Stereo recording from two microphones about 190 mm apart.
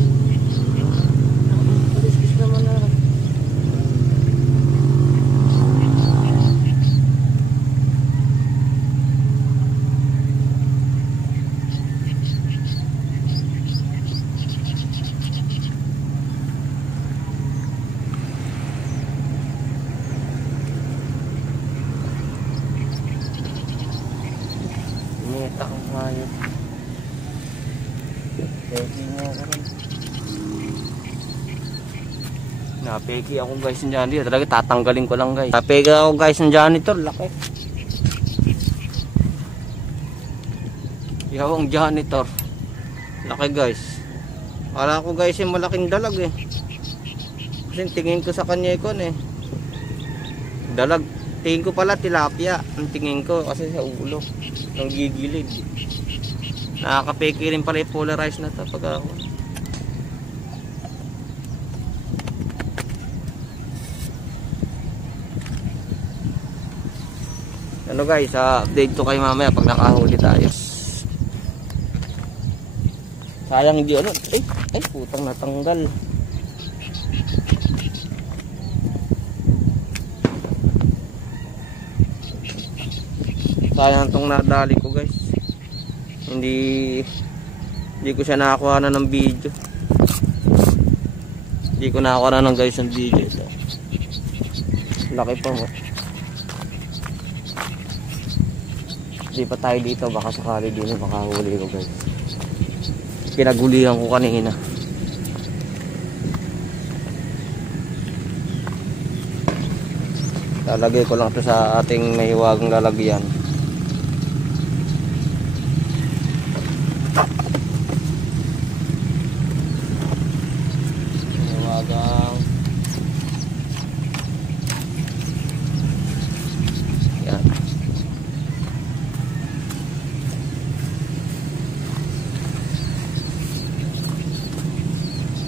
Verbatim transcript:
Takong hayop. Peki nga ka rin. Napeki ako guys ng janitor. Talaga tatanggalin ko lang guys. Napeki ako guys ng janitor. Laki. Yaw ang janitor. Laki guys. Akala ko guys yung malaking dalag eh. Kasi tingin ko sa kanya ikon eh. Dalag. Tingin ko pala tilapia. Ang tingin ko kasi sa ulo. Ang gigilid. Nakakapeki rin pala yung polarized na ito pag ako. Ano guys, uh, update ko kayo mamaya pag nakahuli tayo. Sayang hindi ano. Eh, eh putang natanggal. Sayang itong nadali ko guys. Hindi Hindi ko siya nakakuha na ng video. Hindi ko nakakuha na ng guys ng video ito. Laki pa mo. Hindi pa tayo dito. Baka sakali din makahuli ko guys. Pinagulihan ko kanina. Lalagay ko lang ito sa ating may hiwagang lalagyan. Hiwagang. Yan.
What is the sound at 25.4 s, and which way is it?
Speech, 10° left (ahead or behind).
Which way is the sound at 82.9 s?
50° left (ahead or behind).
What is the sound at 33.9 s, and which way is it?
Speech, centre (ahead or behind).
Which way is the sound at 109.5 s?
40° right (ahead or behind).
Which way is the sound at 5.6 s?
25° right (ahead or behind).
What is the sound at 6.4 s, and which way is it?
Music, 50° left (ahead or behind).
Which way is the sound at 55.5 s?
50° left (ahead or behind).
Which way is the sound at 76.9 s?
50° left (ahead or behind).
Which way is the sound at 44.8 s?
Centre (ahead or behind).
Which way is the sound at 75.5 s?
40° left (ahead or behind).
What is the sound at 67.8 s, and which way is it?
Speech, 10° left (ahead or behind).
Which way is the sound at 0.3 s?
50° left (ahead or behind).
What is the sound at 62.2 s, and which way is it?
Clip-clop, centre (ahead or behind).